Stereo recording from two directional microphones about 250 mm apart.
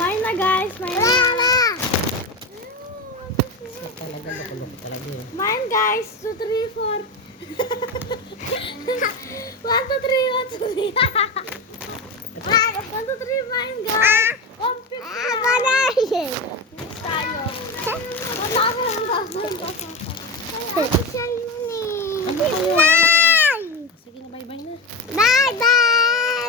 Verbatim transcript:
Main na guys, main na. Talaga nakulog talaga eh. Main guys, two, three, four. one, two, three, one, two, three. one, two, three, main guys. Compete na. Tayo. Wala ko lang gagawin. Ay, ate siya yun eh. Bye! Sige na, bye-bye na. Bye-bye!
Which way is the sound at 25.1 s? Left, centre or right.
Centre.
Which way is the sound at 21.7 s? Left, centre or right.
Centre.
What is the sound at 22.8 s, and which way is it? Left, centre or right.
Goat, centre.